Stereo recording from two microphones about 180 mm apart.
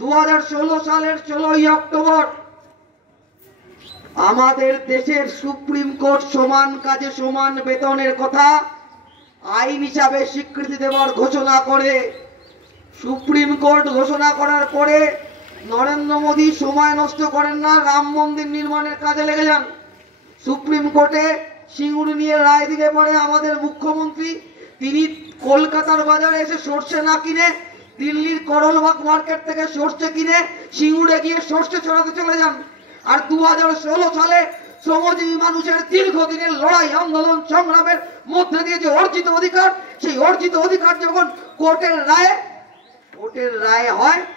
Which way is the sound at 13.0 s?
75° right (ahead or behind).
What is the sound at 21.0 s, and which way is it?
Speech, 80° right.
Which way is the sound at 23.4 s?
85° right.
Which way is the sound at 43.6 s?
75° right (ahead or behind).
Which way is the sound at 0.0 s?
75° right (ahead or behind).